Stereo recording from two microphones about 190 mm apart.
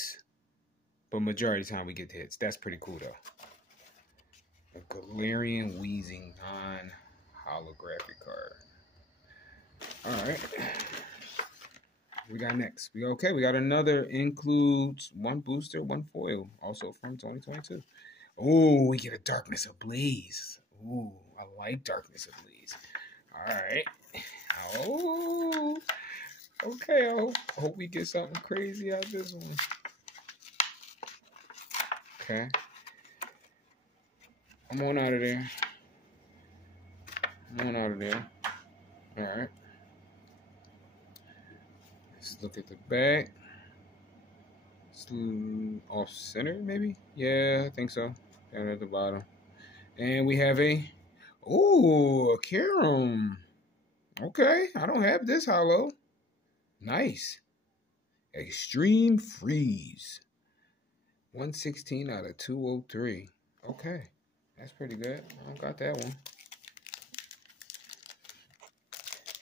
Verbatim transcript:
But majority of the time we get the hits. That's pretty cool though. A Galarian Weezing non-holographic card. Alright. We got next. We okay. We got another includes one booster, one foil. Also from twenty twenty-two. Oh, we get a Darkness Ablaze. Ooh, I like Darkness Ablaze. Alright. Oh. Okay, I hope, I hope we get something crazy out of this one. Okay. I'm on out of there. I'm on out of there. Alright. Let's look at the back. It's off center, maybe? Yeah, I think so. Down at the bottom. And we have a... Ooh, a Kyurem. Okay, I don't have this hollow. Nice. Extreme Freeze. one sixteen out of two oh three. Okay. That's pretty good. I don't got that one.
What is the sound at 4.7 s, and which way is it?
Speech, 50° left (ahead or behind).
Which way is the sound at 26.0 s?
55° left (ahead or behind).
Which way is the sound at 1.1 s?
45° left (ahead or behind).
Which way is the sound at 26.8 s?
55° left (ahead or behind).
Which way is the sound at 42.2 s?
55° left (ahead or behind).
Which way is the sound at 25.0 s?
55° left (ahead or behind).